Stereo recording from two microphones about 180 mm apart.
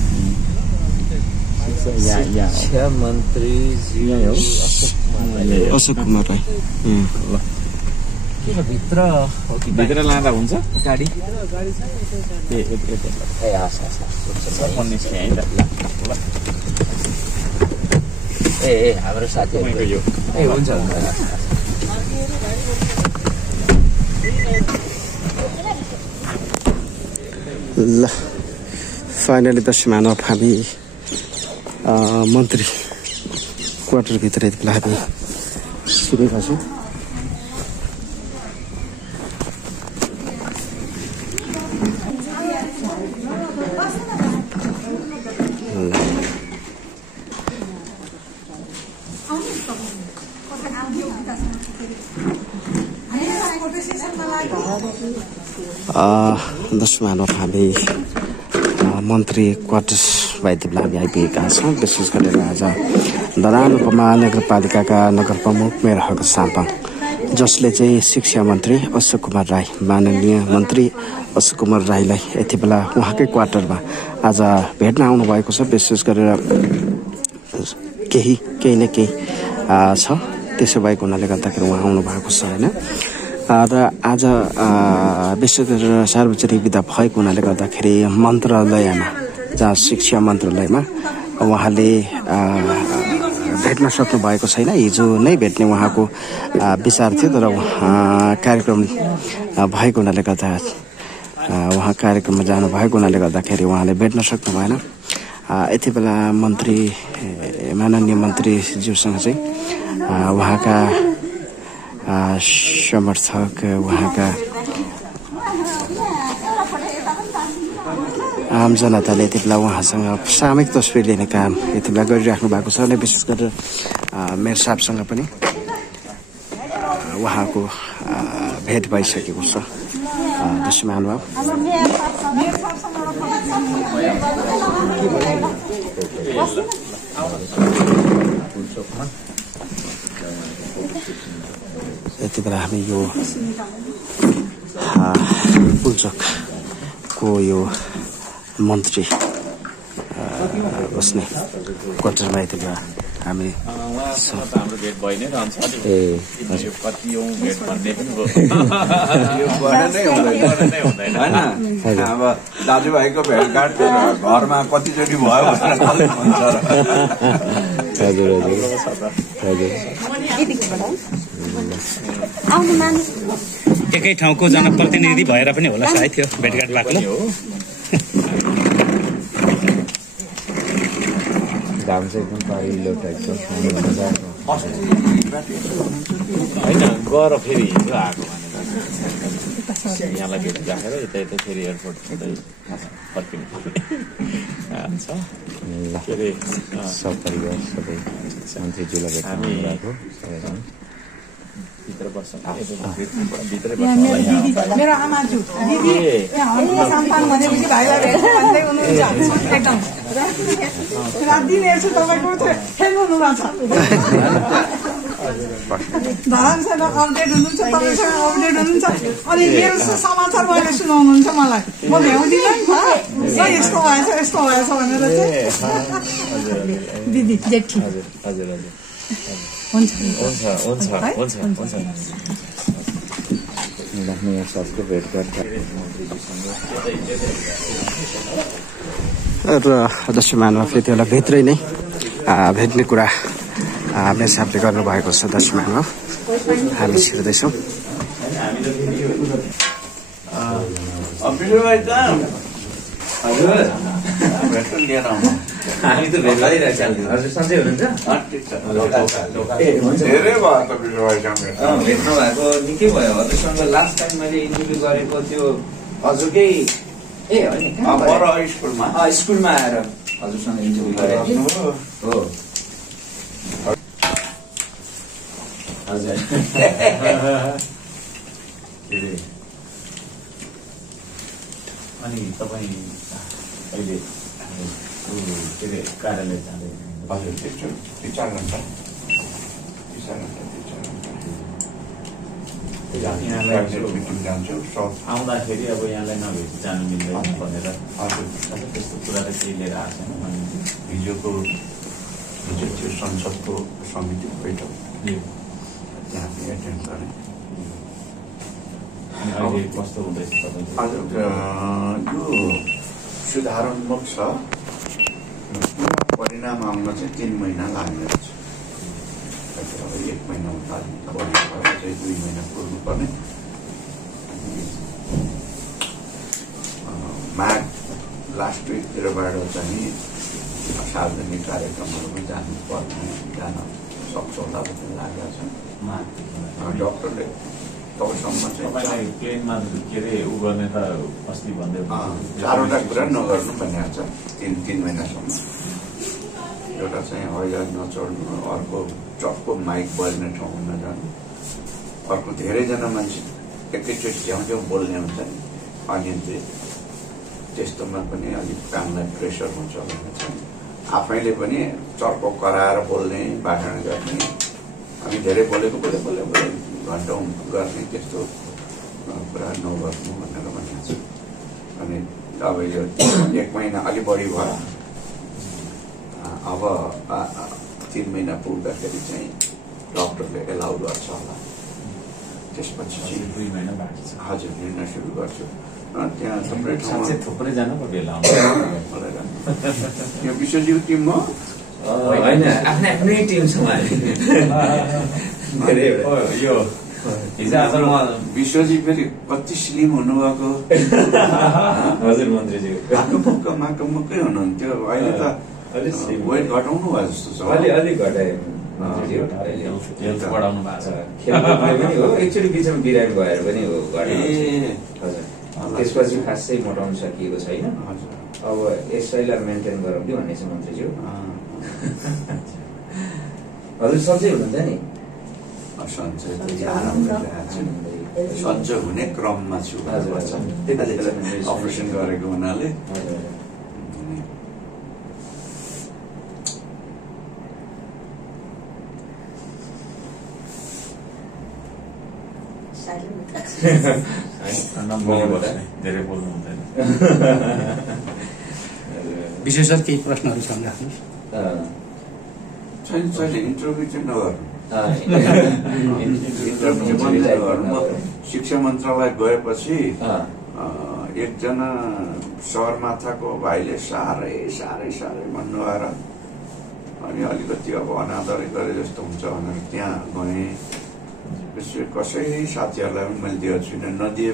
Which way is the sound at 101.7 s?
5° right (ahead or behind).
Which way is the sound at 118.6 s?
Centre (ahead or behind).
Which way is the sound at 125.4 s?
10° right (ahead or behind).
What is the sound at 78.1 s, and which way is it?
Speech, centre (ahead or behind).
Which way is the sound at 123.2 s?
30° left (ahead or behind).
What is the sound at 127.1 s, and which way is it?
A man's voice, centre (ahead or behind).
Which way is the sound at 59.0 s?
Centre (ahead or behind).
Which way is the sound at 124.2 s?
5° left (ahead or behind).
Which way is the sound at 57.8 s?
20° right (ahead or behind).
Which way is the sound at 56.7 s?
25° left (ahead or behind).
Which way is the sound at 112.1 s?
5° right (ahead or behind).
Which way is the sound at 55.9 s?
Centre (ahead or behind).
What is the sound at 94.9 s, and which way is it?
Speech, centre (ahead or behind).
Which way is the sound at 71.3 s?
Centre (ahead or behind).